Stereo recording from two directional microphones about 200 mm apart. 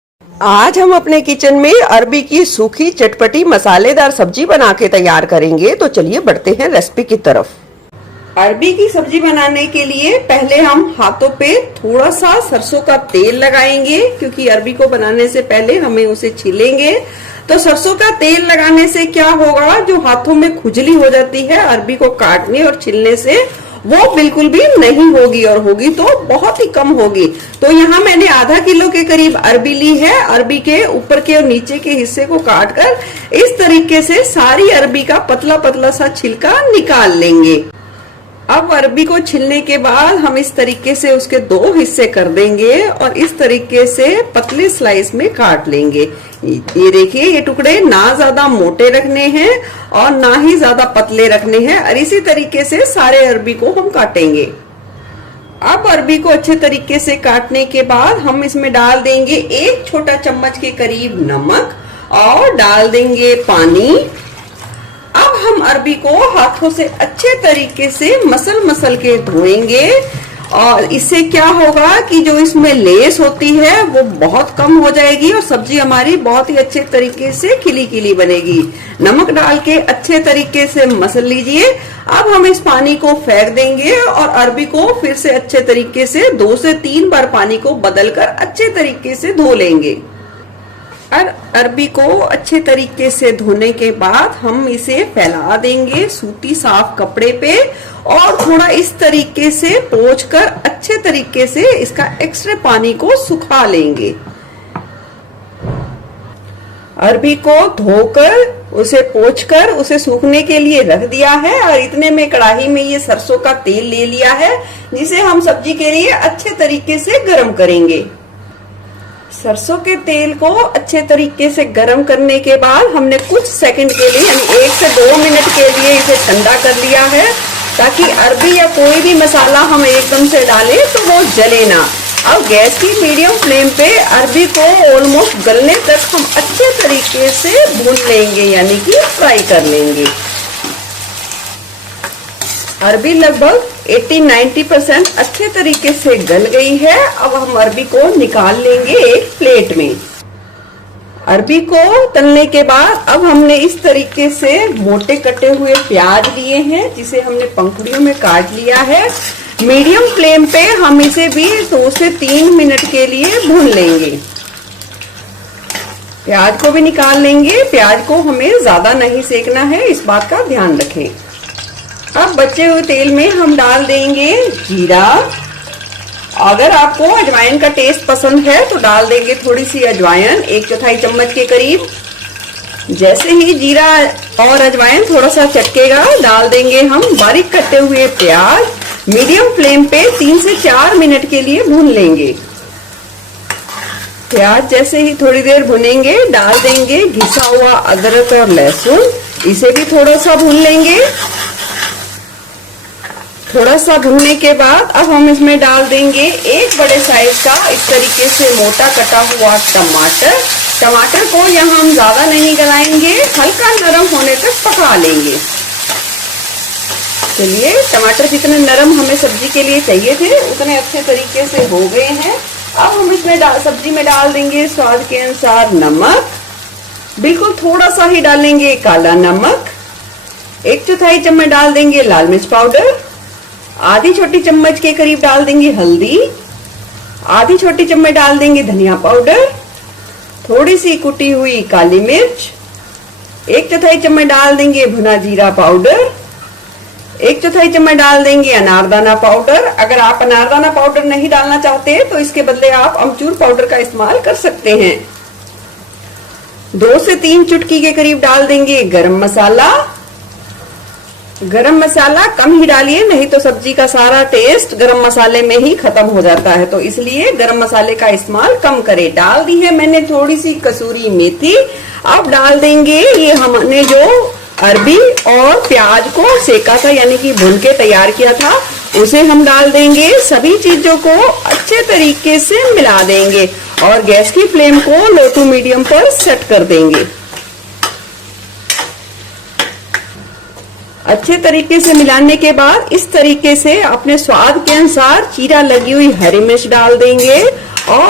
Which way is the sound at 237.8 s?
40° left (ahead or behind).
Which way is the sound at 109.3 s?
45° left (ahead or behind).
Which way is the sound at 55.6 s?
50° left (ahead or behind).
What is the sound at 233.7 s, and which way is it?
A woman's voice, 40° left (ahead or behind).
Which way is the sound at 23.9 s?
45° left (ahead or behind).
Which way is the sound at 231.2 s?
40° left (ahead or behind).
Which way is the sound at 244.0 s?
40° left (ahead or behind).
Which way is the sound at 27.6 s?
50° left (ahead or behind).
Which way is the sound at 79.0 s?
50° left (ahead or behind).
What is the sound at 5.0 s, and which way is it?
Speech, 5° right (ahead or behind).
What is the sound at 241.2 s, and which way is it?
A woman's voice, 40° left (ahead or behind).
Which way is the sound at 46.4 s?
50° left (ahead or behind).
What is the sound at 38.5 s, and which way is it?
A woman's voice, 50° left (ahead or behind).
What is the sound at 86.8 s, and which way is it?
A woman's voice, 50° left (ahead or behind).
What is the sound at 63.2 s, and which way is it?
Speech, 50° left (ahead or behind).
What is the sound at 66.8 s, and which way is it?
Speech, 50° left (ahead or behind).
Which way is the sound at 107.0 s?
40° left (ahead or behind).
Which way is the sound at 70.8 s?
45° left (ahead or behind).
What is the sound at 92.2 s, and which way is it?
A woman's voice, 55° left (ahead or behind).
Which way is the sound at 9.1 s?
40° left (ahead or behind).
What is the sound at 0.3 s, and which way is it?
A woman's voice, 5° left (ahead or behind).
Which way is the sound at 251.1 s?
40° left (ahead or behind).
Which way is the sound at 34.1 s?
50° left (ahead or behind).